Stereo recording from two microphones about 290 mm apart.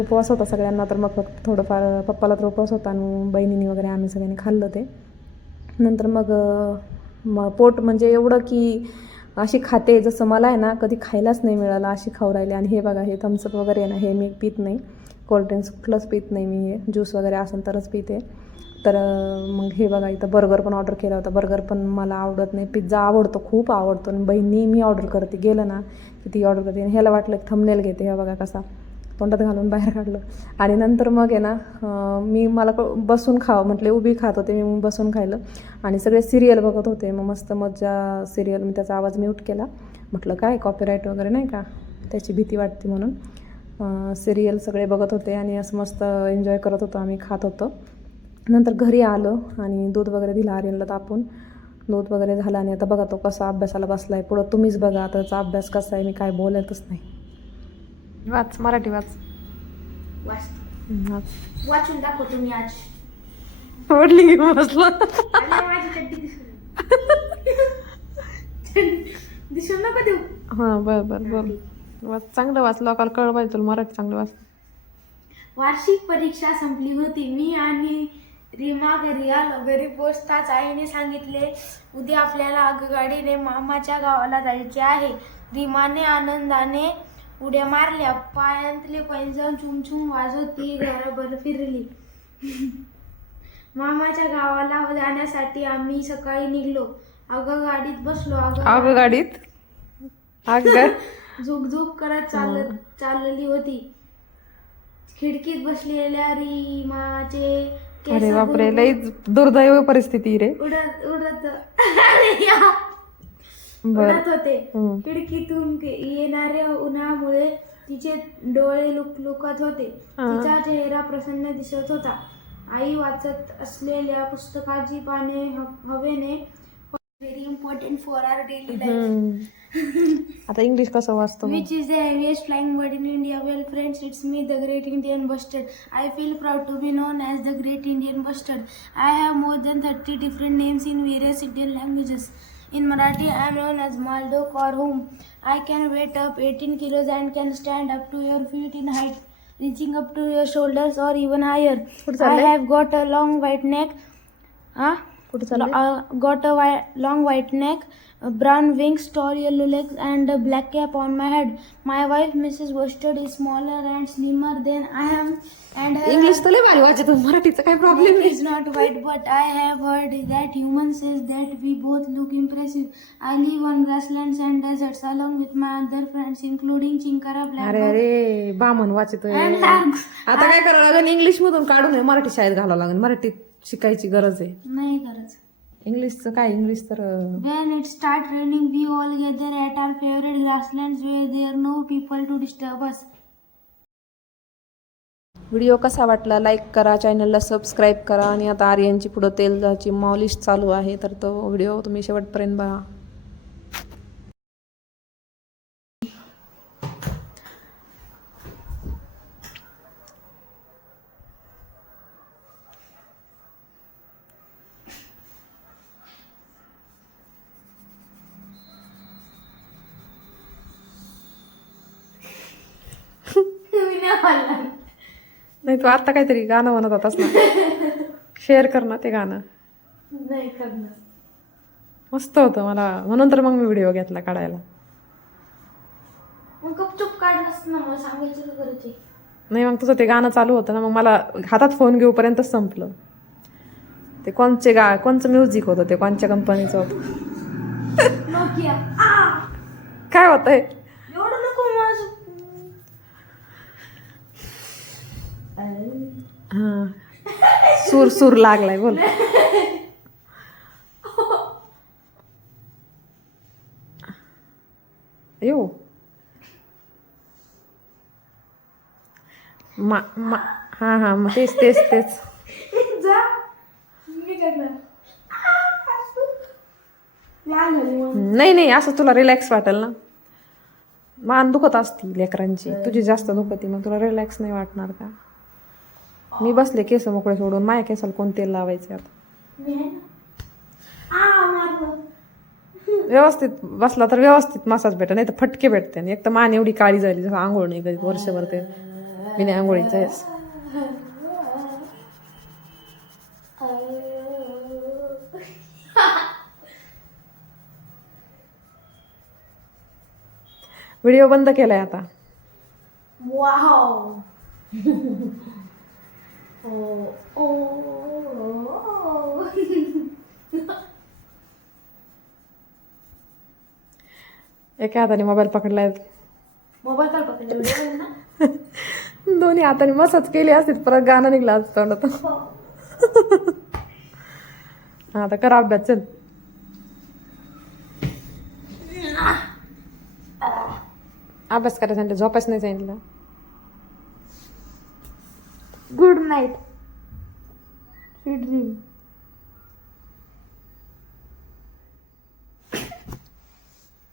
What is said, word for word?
उपवास होता सगळ्यांना, तर मग फक्त थोडंफार पप्पाला तर उपवास होता आणि बहिणीने वगैरे आम्ही सगळ्यांनी खाल्लं ते. नंतर मग मग पोट म्हणजे एवढं की अशी खाते जसं मला आहे ना कधी खायलाच नाही मिळालं, अशी खाऊ राहिली. आणि हे बघा, हे थम्सअप वगैरे आहे ना, हे मी पित नाही, कोल्ड्रिंक्स कुठलंच पित नाही मी, हे ज्यूस वगैरे असेल तरच पिते. तर मग हे बघा, इथं बर्गर पण ऑर्डर केला होता. बर्गर पण मला आवडत नाही, पिझ्झा आवडतो, खूप आवडतो. आणि बहिणी मी ऑर्डर करते, गेलं ना की ती ऑर्डर करते. ह्याला वाटलं की थंबनेल घेते, हे बघा कसा तोंडात घालून बाहेर काढलं. आणि नंतर मग आहे ना मी मला बसून खावं म्हटले, उभी खात होते मी, बसून खायलं. आणि सगळे सिरियल बघत होते, मग मस्त मज्जा सिरियल. मी त्याचा आवाज म्यूट केला, म्हटलं काय कॉपीराईट वगैरे नाही का, त्याची भीती वाटते म्हणून. सिरियल सगळे बघत होते आणि असं मस्त एन्जॉय करत होतो आम्ही, खात होतो. नंतर घरी आलो आणि दूध वगैरे दिलं आर्यनला तापून, दूध वगैरे झालं. आणि आता बघा तो कसा अभ्यासाला बसला आहे. पुढं तुम्हीच बघा आता त्याचा अभ्यास कसा आहे, मी काय बोलतच नाही. वाच, मराठी वाच. वाच वाचून दाखव तुम्ही आज. ओढली की बसला दिसून नका देऊ. हां बरं बरं बरं वाच, चांगलं वाच, लोकांना कळ पाहिजे तुला मराठी चांगलं वाच. वार्षिक परीक्षा संपली होती, मी आणि रीमा घरी आलो. घरी पोचताच आईने सांगितले उद्या आपल्याला आगगाडीने मामाच्या गावाला जायचे आहे. रीमाने आनंदाने उड्या मारल्या, पायांतले पैंजण चुमचुम वाजवत ती घराभर फिरली. मामाच्या गावाला जाण्यासाठी आम्ही सकाळी निघलो. आगगाडीत बसलो. आगगाडीत झुक झुक करत चालत चालली होती. खिडकीत बसलेल्या रीमाचे केस, अरे बापरे लई दुर्दैव परिस्थिती रे, उडत उडत उडत होते. खिडकीतून येणाऱ्या उन्हामुळे तिचे डोळे लुकलुकत होते. तिचा चेहरा प्रसन्न दिसत होता. आई वाचत असलेल्या पुस्तकाची पाने हवेने very important for our daily life. आता इंग्लिश कसं वाचतो? Which is the heaviest flying bird in India? Well friends, it's me, the great Indian bustard. I feel proud to be known as the great Indian bustard. I have more than thirty different names in various Indian languages. In Marathi, I am known as Maldok or whom. I can weight up eighteen kilos and can stand up to your feet in height, reaching up to your shoulders or even higher. I have got a long white neck. Huh? Uh, got a white, long white neck, uh, brown wings, tall yellow legs, and a black cap on my head. My wife, Missus Bustard, is smaller and slimmer than I am. And her English तो लय भारी वाचतो, मराठीचा काय problem नाही. Is not white, but I have heard that humans says that we both look impressive. I live on grasslands and deserts along with my other friends, including Chinkara, Blackbird. अरे अरे बामन वाचतोय. आता काय करावं लागेल, इंग्लिश मधून काढून मराठी शाळेत घालावं लागेल. मराठी शिकायची गरज आहे. नाही गरज. इंग्लिशचं काय, इंग्लिश तर when it start raining we all gather at our favorite grasslands where there are no people to disturb us. Video कसा वाटला लाईक करा, चॅनलला सबस्क्राईब करा. आणि आता आर्यनची पुढं तेलाची मॉलिश चालू आहे, तर तो व्हिडिओ तुम्ही शेवटपर्यंत बघा. नाही तू आता काहीतरी गाणं म्हणत होतास ना, शेअर कर ना ते गाणं. नाही करणार, मस्त होतं मला, म्हणून तर मग मी व्हिडिओ घेतला काढायला. मग गपचूप काढलास ना, मला सांगायचं गरज नाही. मग तुझं ते गाणं चालू होतं ना, मग मला हातात फोन घेऊपर्यंत संपलं. ते कोणचे गा कोणचं म्युझिक होतं, ते कोणच्या कंपनीचं होतं? नोकिया. काय होतंय एवढं नको माझं. हा सूर सूर लागलाय, बोल. यो मा मा हा हा मग तेच तेच तेच नाही नाही, असं तुला रिलॅक्स वाटेल ना. मान दुखत असती लेकरांची, तुझी जास्त दुखती, मग तुला रिलॅक्स नाही वाटणार का? मी बसले केस मोकळे सोडून, माझ्या केसाला कोण तेल लावायचे आता? व्यवस्थित बसला तर व्यवस्थित मसाज भेटत, नाही तर फटके भेटते. आणि एक तर मान एवढी काळी झाली, जसं आंघोळ नाही कधी वर्षभर, ते बिना आंघोळीचं आहेस. व्हिडिओ बंद केलाय आता. वाव. ओ ओ एका हाताने मोबाईल पकडलाय. मोबाईल काय पकडला? दोन्ही हाताने मसाज केली असते, परत गाणं निघला असतं तोंडात. आता कर अभ्यास, चल. अभ्यास करायला सांगितलं, झोपायच नाही सांगितलं. Good night, sweet dream.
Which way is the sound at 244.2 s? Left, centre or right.
Centre.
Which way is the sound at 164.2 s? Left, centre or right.
Centre.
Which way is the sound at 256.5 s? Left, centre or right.
Centre.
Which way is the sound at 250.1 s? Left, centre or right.
Centre.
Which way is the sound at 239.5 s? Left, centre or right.
Centre.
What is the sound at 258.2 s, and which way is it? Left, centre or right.
A woman's voice, centre.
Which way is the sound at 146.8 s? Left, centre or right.
Centre.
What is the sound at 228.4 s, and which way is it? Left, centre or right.
A woman's voice, centre.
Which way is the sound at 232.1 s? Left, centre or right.
Centre.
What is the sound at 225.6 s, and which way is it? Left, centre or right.
A woman's voice, centre.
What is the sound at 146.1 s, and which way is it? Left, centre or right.
A woman's voice, right.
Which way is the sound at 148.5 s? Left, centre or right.
Centre.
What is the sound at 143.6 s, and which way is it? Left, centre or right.
A woman's voice, centre.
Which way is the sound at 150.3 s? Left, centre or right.
Centre.